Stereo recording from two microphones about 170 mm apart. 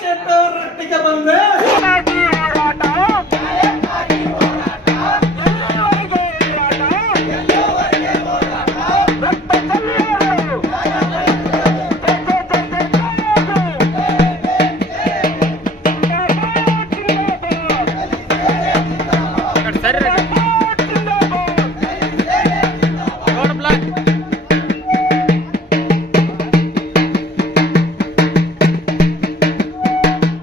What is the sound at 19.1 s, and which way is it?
Music, 90° left.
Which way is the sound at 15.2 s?
55° left (ahead or behind).